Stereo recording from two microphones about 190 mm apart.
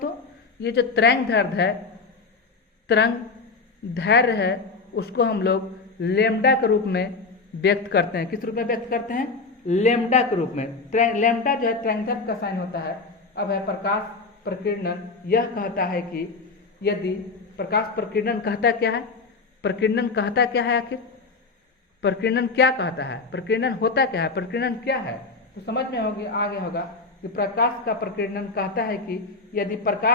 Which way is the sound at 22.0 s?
65° left (ahead or behind).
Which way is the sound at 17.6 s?
55° left (ahead or behind).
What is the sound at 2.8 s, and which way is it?
A woman's voice, 65° left (ahead or behind).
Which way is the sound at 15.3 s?
50° left (ahead or behind).